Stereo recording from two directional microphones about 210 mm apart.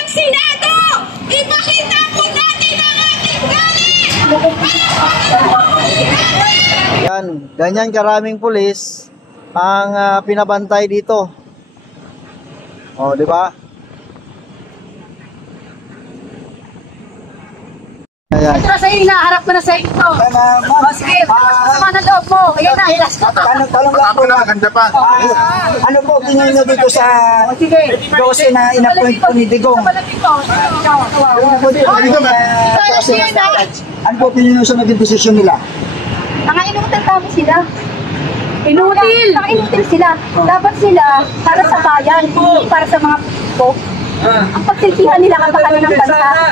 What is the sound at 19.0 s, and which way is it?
A man's voice, 5° left (ahead or behind).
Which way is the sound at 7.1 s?
Centre (ahead or behind).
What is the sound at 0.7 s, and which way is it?
Children playing, 15° left (ahead or behind).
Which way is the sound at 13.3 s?
Centre (ahead or behind).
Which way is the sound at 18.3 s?
Centre (ahead or behind).